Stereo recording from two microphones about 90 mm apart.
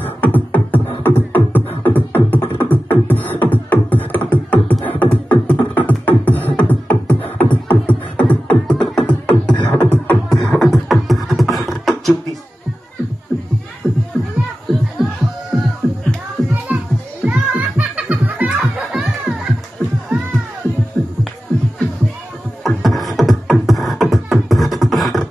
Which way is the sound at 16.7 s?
15° right (ahead or behind).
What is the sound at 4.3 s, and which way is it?
Beatboxing, 20° left (ahead or behind).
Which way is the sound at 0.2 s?
20° left (ahead or behind).